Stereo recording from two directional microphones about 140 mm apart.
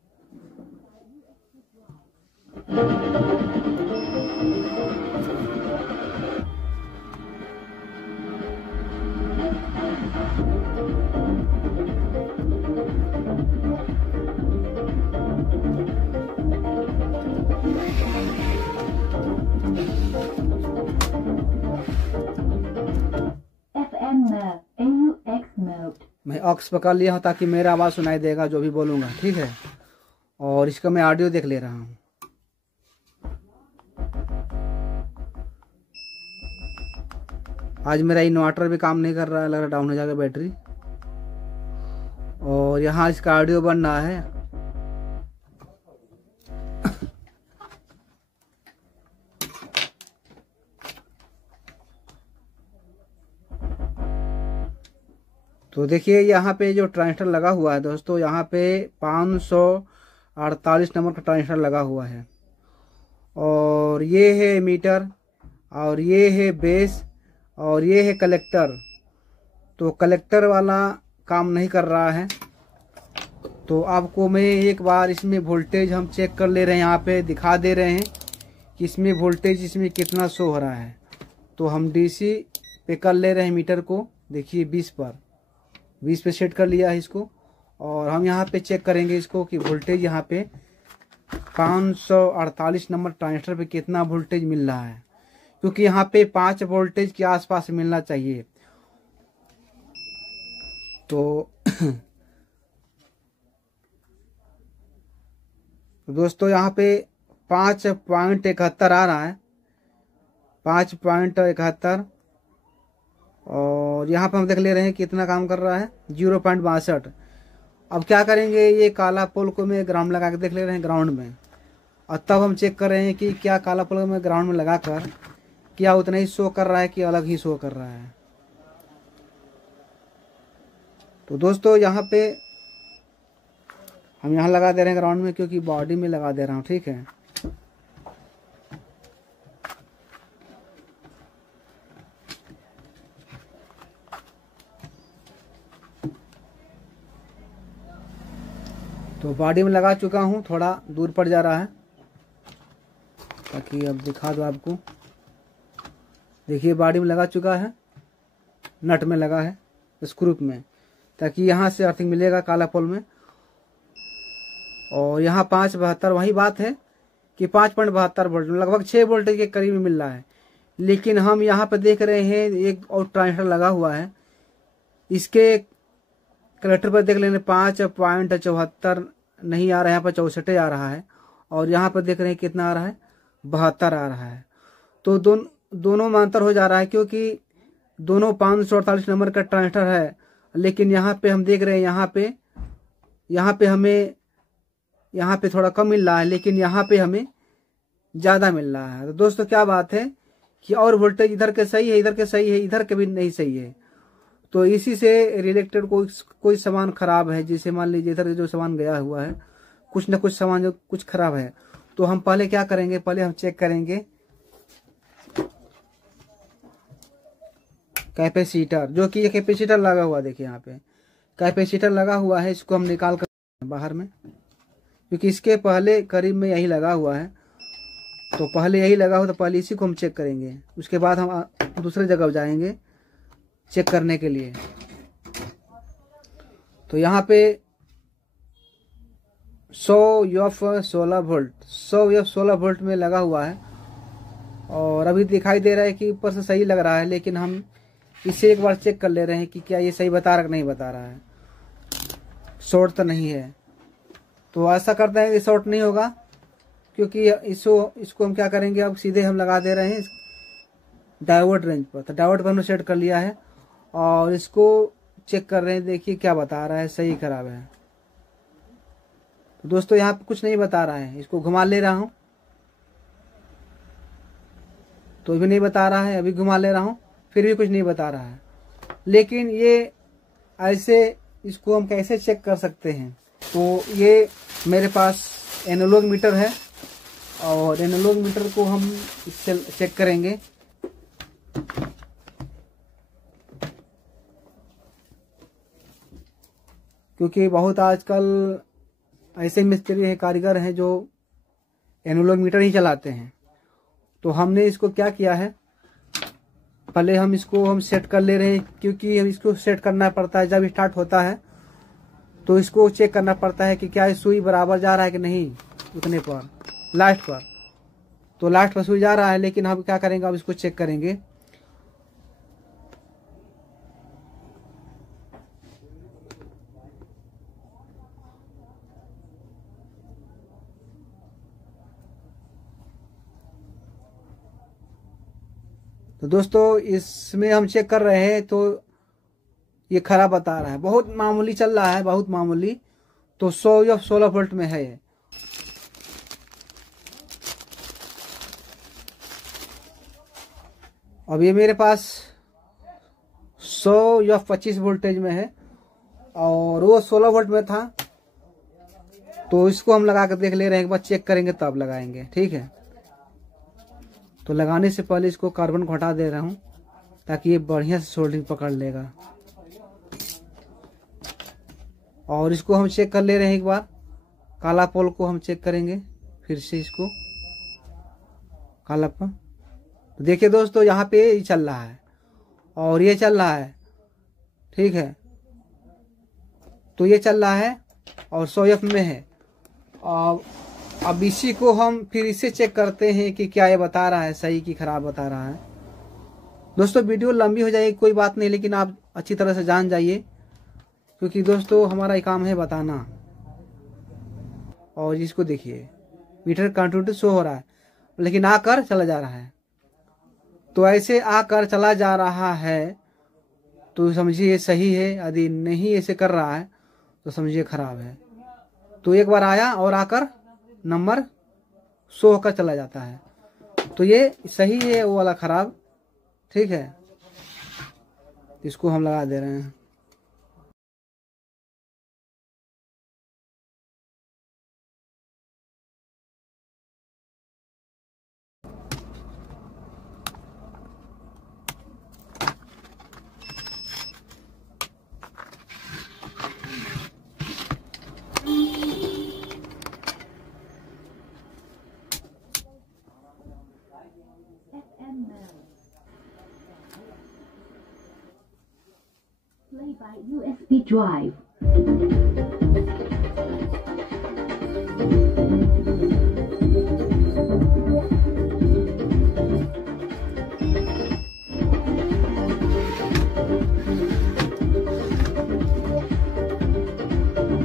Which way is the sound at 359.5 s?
5° right (ahead or behind).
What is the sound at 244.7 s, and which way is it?
Speech, 10° left (ahead or behind).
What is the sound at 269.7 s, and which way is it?
Speech, 10° left (ahead or behind).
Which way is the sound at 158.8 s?
15° left (ahead or behind).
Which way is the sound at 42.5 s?
Centre (ahead or behind).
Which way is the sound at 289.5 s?
5° left (ahead or behind).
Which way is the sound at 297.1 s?
15° left (ahead or behind).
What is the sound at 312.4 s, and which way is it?
Speech, 20° left (ahead or behind).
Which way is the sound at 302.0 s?
10° left (ahead or behind).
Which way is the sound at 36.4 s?
5° right (ahead or behind).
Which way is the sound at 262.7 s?
10° left (ahead or behind).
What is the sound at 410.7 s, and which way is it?
Speech, centre (ahead or behind).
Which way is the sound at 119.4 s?
Centre (ahead or behind).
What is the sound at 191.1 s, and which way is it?
A man's voice, 10° left (ahead or behind).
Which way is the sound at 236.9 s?
5° left (ahead or behind).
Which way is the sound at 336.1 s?
Centre (ahead or behind).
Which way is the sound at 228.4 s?
Centre (ahead or behind).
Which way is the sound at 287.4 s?
10° left (ahead or behind).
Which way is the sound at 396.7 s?
Centre (ahead or behind).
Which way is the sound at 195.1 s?
5° left (ahead or behind).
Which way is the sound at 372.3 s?
5° left (ahead or behind).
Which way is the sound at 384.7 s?
Centre (ahead or behind).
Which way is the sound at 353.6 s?
5° left (ahead or behind).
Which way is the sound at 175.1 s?
10° left (ahead or behind).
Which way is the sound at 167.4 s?
10° left (ahead or behind).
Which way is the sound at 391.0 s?
Centre (ahead or behind).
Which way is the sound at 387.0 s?
Centre (ahead or behind).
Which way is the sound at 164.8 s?
10° left (ahead or behind).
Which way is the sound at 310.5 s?
15° left (ahead or behind).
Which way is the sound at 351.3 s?
Centre (ahead or behind).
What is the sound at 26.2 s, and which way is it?
Speech, 10° left (ahead or behind).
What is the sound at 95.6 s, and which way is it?
Speech, centre (ahead or behind).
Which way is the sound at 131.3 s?
Centre (ahead or behind).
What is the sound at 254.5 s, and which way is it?
Speech, 10° left (ahead or behind).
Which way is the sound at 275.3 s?
5° left (ahead or behind).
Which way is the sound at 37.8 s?
5° right (ahead or behind).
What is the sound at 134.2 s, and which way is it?
A man's voice, 5° left (ahead or behind).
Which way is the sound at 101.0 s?
Centre (ahead or behind).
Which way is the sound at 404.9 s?
Centre (ahead or behind).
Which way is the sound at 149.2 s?
10° left (ahead or behind).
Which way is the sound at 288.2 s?
25° left (ahead or behind).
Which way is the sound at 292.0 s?
5° left (ahead or behind).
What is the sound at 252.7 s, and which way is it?
Speech, 5° left (ahead or behind).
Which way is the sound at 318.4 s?
Centre (ahead or behind).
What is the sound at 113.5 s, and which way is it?
Speech, centre (ahead or behind).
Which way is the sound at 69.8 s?
Centre (ahead or behind).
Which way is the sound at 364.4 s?
10° right (ahead or behind).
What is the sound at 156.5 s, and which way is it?
Speech, 15° left (ahead or behind).